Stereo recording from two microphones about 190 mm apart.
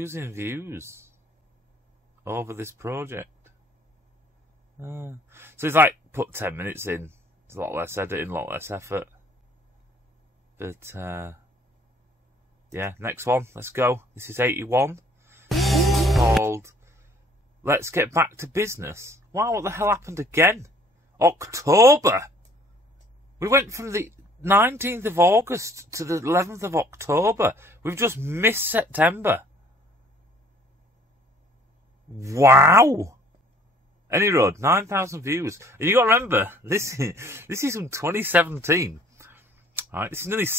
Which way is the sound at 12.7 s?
10° right (ahead or behind).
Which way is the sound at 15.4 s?
Centre (ahead or behind).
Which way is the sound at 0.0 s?
15° right (ahead or behind).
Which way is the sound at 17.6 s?
15° right (ahead or behind).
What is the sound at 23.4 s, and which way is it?
Speech, 15° right (ahead or behind).